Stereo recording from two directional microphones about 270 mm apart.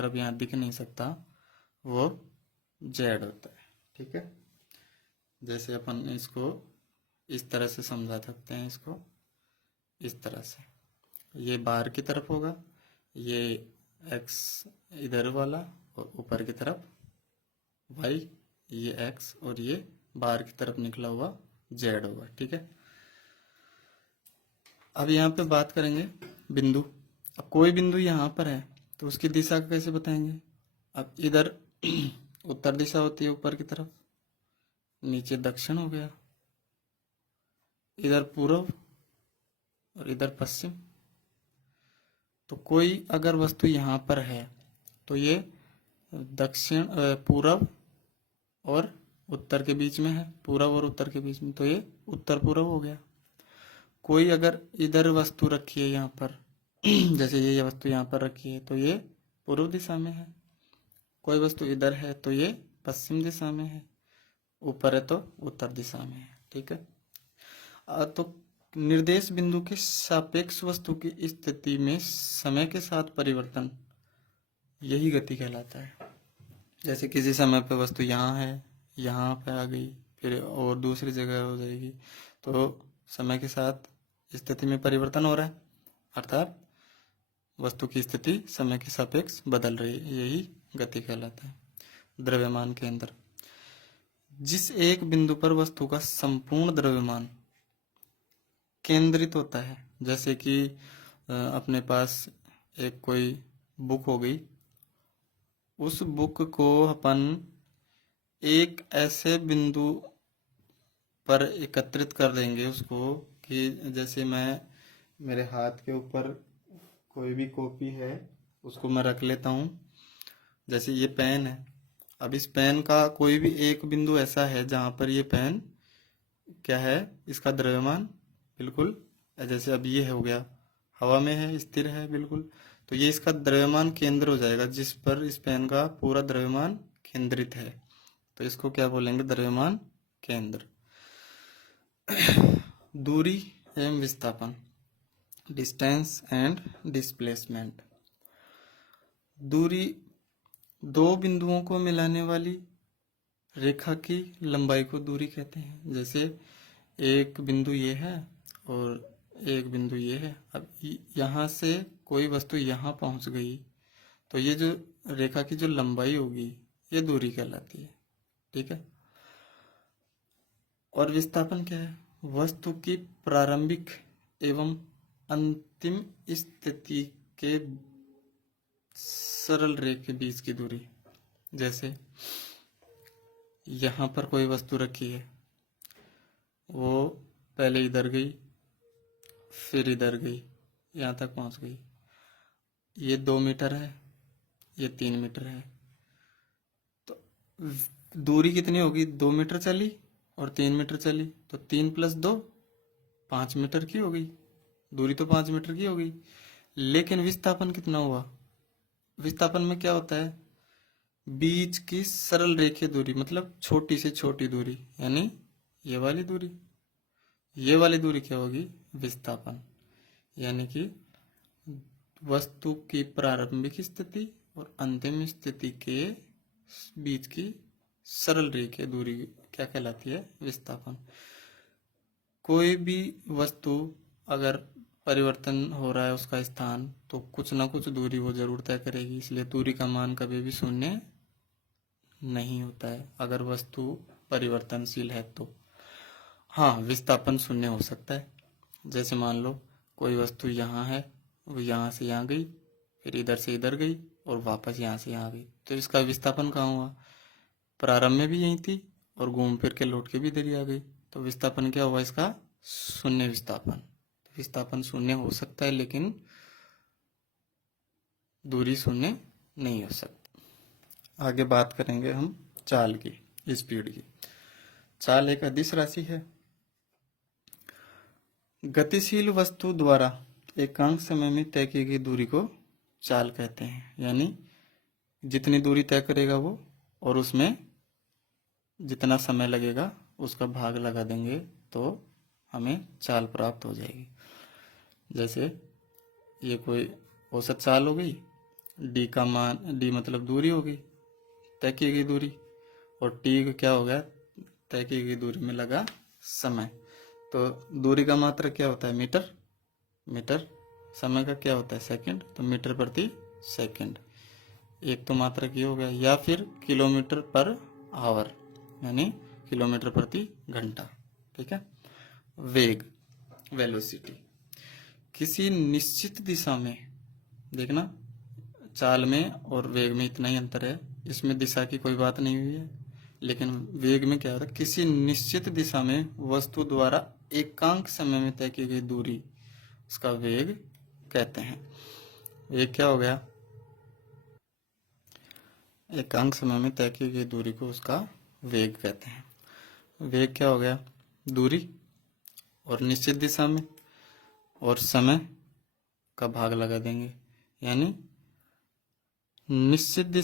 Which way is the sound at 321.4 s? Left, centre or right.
Left.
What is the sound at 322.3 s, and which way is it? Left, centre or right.
Speech, left.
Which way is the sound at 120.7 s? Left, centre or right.
Left.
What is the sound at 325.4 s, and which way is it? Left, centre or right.
A man's voice, left.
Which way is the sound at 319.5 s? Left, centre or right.
Left.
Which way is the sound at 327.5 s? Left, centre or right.
Left.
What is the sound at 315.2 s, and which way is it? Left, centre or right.
A man's voice, left.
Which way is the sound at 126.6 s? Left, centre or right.
Left.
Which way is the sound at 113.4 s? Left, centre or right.
Left.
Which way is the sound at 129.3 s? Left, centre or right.
Left.